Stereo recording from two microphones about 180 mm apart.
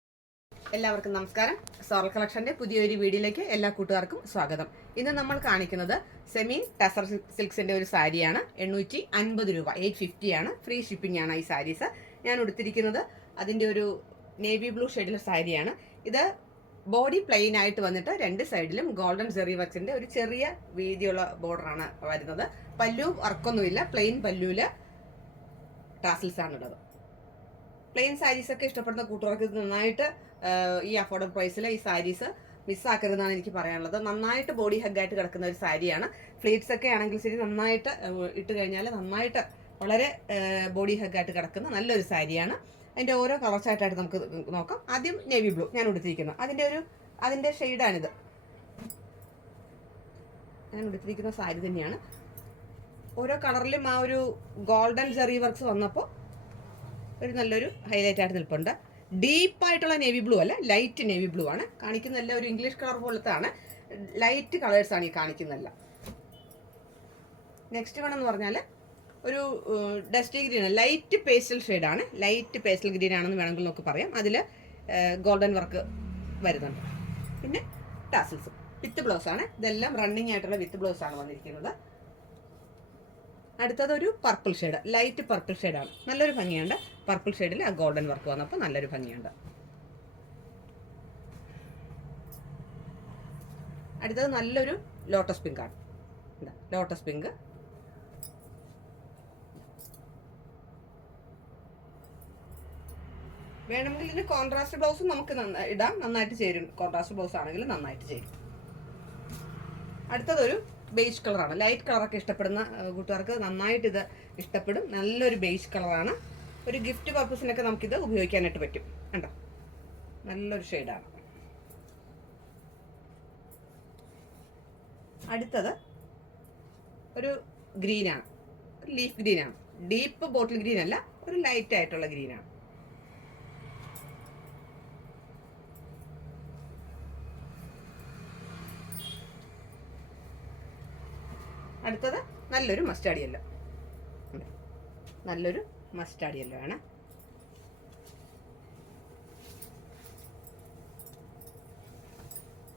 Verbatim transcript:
എല്ലാവർക്കും നമസ്കാരം. സോറൽ കളക്ഷന്റെ പുതിയൊരു വീഡിയോയിലേക്ക് എല്ലാ കൂട്ടുകാർക്കും സ്വാഗതം. ഇന്ന് നമ്മൾ കാണിക്കുന്നത് സെമി ടസർ സിൽക്സിന്റെ ഒരു സാരിയാണ്. എണ്ണൂറ്റി അൻപത് രൂപ, എയ്റ്റ് ഫിഫ്റ്റി ആണ്. ഫ്രീ ഷിപ്പിംഗ് ആണ് ഈ സാരീസ്. ഞാൻ ഉടുത്തിരിക്കുന്നത് അതിന്റെ ഒരു നേവി ബ്ലൂ ഷെയ്ഡിലെ സാരിയാണ്. ഇത് ബോഡി പ്ലെയിൻ ആയിട്ട് വന്നിട്ട് രണ്ട് സൈഡിലും ഗോൾഡൻ ജെറി വർക്കിന്റെ ഒരു ചെറിയ വീതിയുള്ള ബോർഡറാണ് വരുന്നത്. പല്ലു വർക്കൊന്നുമില്ല, പ്ലെയിൻ പല്ലുവില് ടാസിൽസ് ആണുള്ളത്. പ്ലെയിൻ സാരീസ് ഒക്കെ ഇഷ്ടപ്പെടുന്ന കൂട്ടുകാർക്ക് നന്നായിട്ട് ഈ അഫോർഡബിൾ പ്രൈസിൽ ഈ സാരീസ് മിസ്സാക്കരുതെന്നാണ് എനിക്ക് പറയാനുള്ളത്. നന്നായിട്ട് ബോഡി ഹഗ്ഗായിട്ട് കിടക്കുന്ന ഒരു സാരിയാണ്. ഫ്ലീറ്റ്സ് ഒക്കെ ആണെങ്കിൽ ശരി, നന്നായിട്ട് ഇട്ട് കഴിഞ്ഞാൽ നന്നായിട്ട് വളരെ ബോഡി ഹഗ്ഗായിട്ട് കിടക്കുന്ന നല്ലൊരു സാരിയാണ്. അതിൻ്റെ ഓരോ കളർ ചാർട്ടായിട്ട് നമുക്ക് നോക്കാം. ആദ്യം നേവി ബ്ലൂ ഞാൻ ഉടുത്തിരിക്കുന്നത്. അതിൻ്റെ ഒരു അതിൻ്റെ ഷെയ്ഡാണിത്. ഞാൻ ഉടുത്തിരിക്കുന്ന സാരി തന്നെയാണ്. ഓരോ കളറിലും ആ ഒരു ഗോൾഡൻ ജെറി വർക്ക്സ് വന്നപ്പോൾ ഒരു നല്ലൊരു ഹൈലൈറ്റ് ആയിട്ട് നിൽപ്പുണ്ട്. ഡീപ്പായിട്ടുള്ള നേവി ബ്ലൂ അല്ല, ലൈറ്റ് നേവി ബ്ലൂ ആണ് കാണിക്കുന്നതല്ല. ഒരു ഇംഗ്ലീഷ് കളർ പോലത്തെ ആണ്, ലൈറ്റ് കളേഴ്സാണ് ഈ കാണിക്കുന്നതല്ല. നെക്സ്റ്റ് വേണമെന്ന് പറഞ്ഞാൽ ഒരു ഡസ്റ്റി ഗ്രീൻ, ലൈറ്റ് പേസ്റ്റൽ ഷെയ്ഡാണ്. ലൈറ്റ് പേസ്റ്റൽ ഗ്രീൻ ആണെന്ന് വേണമെങ്കിൽ നമുക്ക് പറയാം. അതിൽ ഗോൾഡൻ വർക്ക് വരുന്നുണ്ട്. പിന്നെ ടാസിൽസും വിത്ത് ബ്ലൗസാണ്. ഇതെല്ലാം റണ്ണിങ് ആയിട്ടുള്ള വിത്ത് ബ്ലൗസാണ് വന്നിരിക്കുന്നത്. അടുത്തതൊരു പർപ്പിൾ ഷെയ്ഡ്, ലൈറ്റ് പർപ്പിൾ ഷെയ്ഡാണ്. നല്ലൊരു ഭംഗിയുണ്ട്. പർപ്പിൾ ഷെയ്ഡിൽ ആ ഗോൾഡൻ വർക്ക് വന്നപ്പോൾ നല്ലൊരു ഭംഗിയുണ്ട്. അടുത്തത് നല്ലൊരു ലോട്ടസ് പിങ്ക് ആണ്. Lotus pink. വേണമെങ്കിൽ ഇതിന് കോൺട്രാസ്റ്റ് ബ്ലൗസും നമുക്ക് ഇടാം, നന്നായിട്ട് ചേരും. കോൺട്രാസ്റ്റ് ബ്ലൗസ് ആണെങ്കിൽ നന്നായിട്ട് ചേരും. അടുത്തതൊരു ബേജ് കളറാണ്. ലൈറ്റ് കളറൊക്കെ ഇഷ്ടപ്പെടുന്ന കൂട്ടുകാർക്ക് നന്നായിട്ട് ഇത് ഇഷ്ടപ്പെടും. നല്ലൊരു ബേജ് കളറാണ്. ഒരു ഗിഫ്റ്റ് പർപ്പസിനൊക്കെ നമുക്കിത് ഉപയോഗിക്കാനായിട്ട് പറ്റും. കണ്ടോ, നല്ലൊരു ഷെയ്ഡാണ്. അടുത്തത് ഒരു ഗ്രീനാണ്, ഒരു ലീഫ് ഗ്രീനാണ്. ഡീപ്പ് ബോട്ടിൽ ഗ്രീൻ അല്ല, ഒരു ലൈറ്റ് ആയിട്ടുള്ള ഗ്രീനാണ്. അടുത്തത് നല്ലൊരു മസ്റ്റാർഡ് യെല്ലോ, നല്ലൊരു മസ്റ്റാർഡ് യെല്ലോ ആണ്.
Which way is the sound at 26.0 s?
35° left (ahead or behind).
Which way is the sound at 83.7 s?
25° left (ahead or behind).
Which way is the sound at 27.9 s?
30° left (ahead or behind).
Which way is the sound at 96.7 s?
25° left (ahead or behind).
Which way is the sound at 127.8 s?
35° left (ahead or behind).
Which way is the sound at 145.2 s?
25° left (ahead or behind).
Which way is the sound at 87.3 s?
50° left (ahead or behind).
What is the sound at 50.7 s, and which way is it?
A woman's voice, 25° left (ahead or behind).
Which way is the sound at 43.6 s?
20° left (ahead or behind).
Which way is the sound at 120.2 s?
35° left (ahead or behind).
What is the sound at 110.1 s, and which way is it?
A woman's voice, 20° left (ahead or behind).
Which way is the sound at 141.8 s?
20° left (ahead or behind).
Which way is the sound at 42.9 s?
25° left (ahead or behind).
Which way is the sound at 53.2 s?
35° left (ahead or behind).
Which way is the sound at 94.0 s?
20° left (ahead or behind).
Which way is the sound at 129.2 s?
40° left (ahead or behind).